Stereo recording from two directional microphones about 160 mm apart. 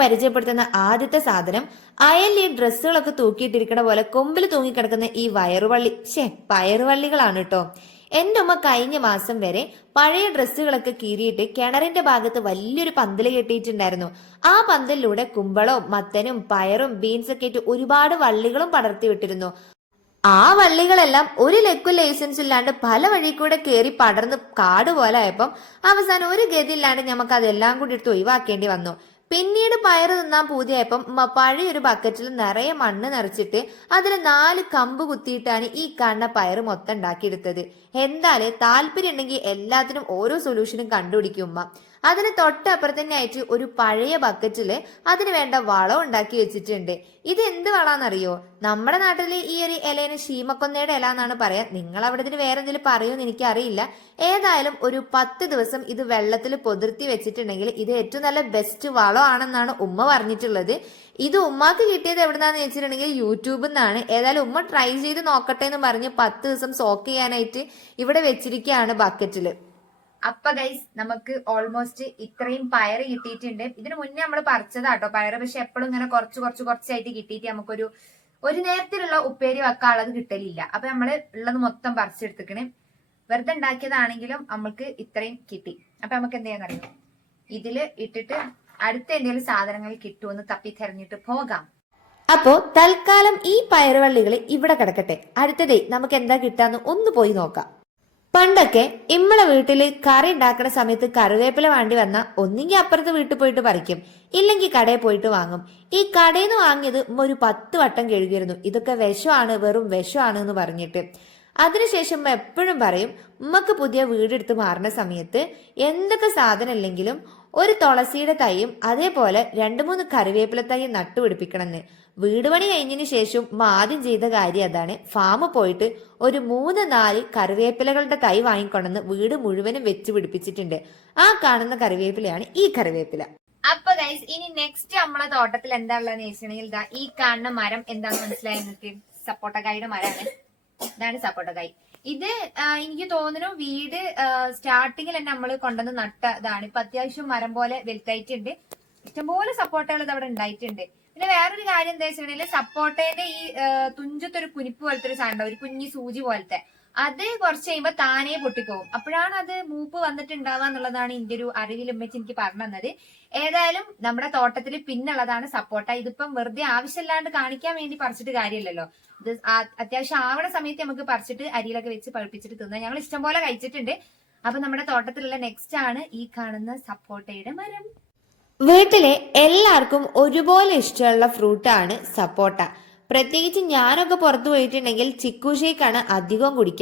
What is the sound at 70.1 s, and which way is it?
A woman's voice, centre (ahead or behind).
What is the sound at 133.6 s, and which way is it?
A woman's voice, 5° right (ahead or behind).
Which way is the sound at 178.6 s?
40° left (ahead or behind).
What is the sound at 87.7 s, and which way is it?
A woman's voice, centre (ahead or behind).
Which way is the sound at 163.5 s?
5° right (ahead or behind).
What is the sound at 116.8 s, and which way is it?
A woman's voice, 35° left (ahead or behind).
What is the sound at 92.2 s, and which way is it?
A woman's voice, 30° left (ahead or behind).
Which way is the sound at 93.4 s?
30° left (ahead or behind).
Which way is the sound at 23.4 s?
25° left (ahead or behind).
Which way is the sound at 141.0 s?
5° right (ahead or behind).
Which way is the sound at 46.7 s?
25° left (ahead or behind).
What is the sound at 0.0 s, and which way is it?
A woman's voice, 35° left (ahead or behind).